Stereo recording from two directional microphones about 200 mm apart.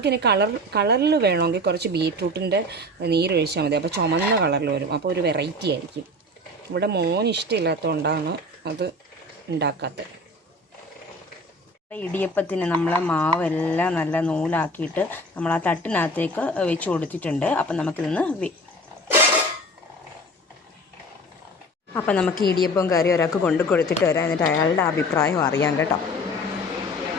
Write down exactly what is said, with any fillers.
ഇനി കളർ കളറിൽ വേണമെങ്കിൽ കുറച്ച് ബീറ്റ്റൂട്ടിൻ്റെ നീരൊഴിച്ചാൽ മതി. അപ്പോൾ ചുമന്ന കളറിൽ വരും. അപ്പോൾ ഒരു വെറൈറ്റി ആയിരിക്കും. ഇവിടെ മോന് ഇഷ്ടമില്ലാത്തതുകൊണ്ടാണ് അത് ഉണ്ടാക്കാത്തത്. ഇടിയപ്പത്തിന് നമ്മൾ മാവെല്ലാം നല്ല നൂലാക്കിയിട്ട് നമ്മൾ ആ തട്ടിനകത്തേക്ക് വെച്ച് കൊടുത്തിട്ടുണ്ട്. അപ്പം നമുക്കിതൊന്ന് അപ്പം നമുക്ക് ഇടിയപ്പം കറി ഒരാൾക്ക് കൊണ്ട് കൊടുത്തിട്ട് വരാം. എന്നിട്ട് അയാളുടെ അഭിപ്രായം അറിയാം കേട്ടോ.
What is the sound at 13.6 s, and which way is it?
Speech, 10° left (ahead or behind).